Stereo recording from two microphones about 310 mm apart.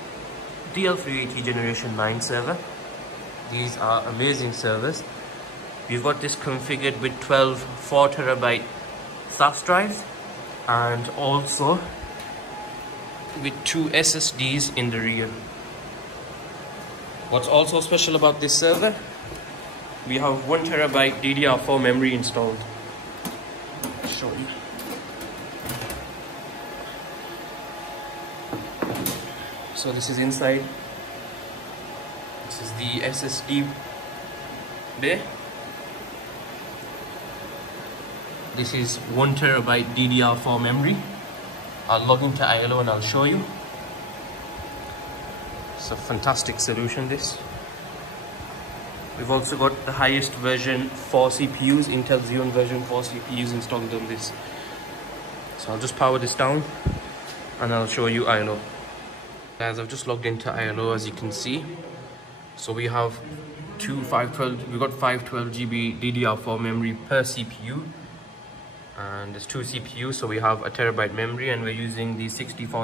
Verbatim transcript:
D L three eighty generation nine server. These are amazing servers. We've got this configured with twelve four terabyte flash drives and also with two S S Ds in the rear. What's also special about this server, we have one terabyte D D R four memory installed. Show you. So this is inside. This is the S S D bay. This is one terabyte D D R four memory. I'll log into I L O and I'll show you. It's a fantastic solution, this. We've also got the highest version four C P Us, Intel Xeon version four C P Us installed on this. So I'll just power this down and I'll show you I L O. Guys, I've just logged into I L O, as you can see. So we have two five twelve, we've got five twelve G B D D R four memory per C P U. And there's two C P Us, so we have a terabyte memory, and we're using the sixty-four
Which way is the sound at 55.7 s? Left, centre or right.
Centre.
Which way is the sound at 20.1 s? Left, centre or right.
Centre.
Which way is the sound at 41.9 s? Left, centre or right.
Centre.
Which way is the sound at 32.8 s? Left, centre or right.
Centre.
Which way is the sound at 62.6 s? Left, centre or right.
Centre.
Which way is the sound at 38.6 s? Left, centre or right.
Centre.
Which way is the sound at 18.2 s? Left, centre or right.
Centre.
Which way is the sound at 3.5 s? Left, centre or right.
Centre.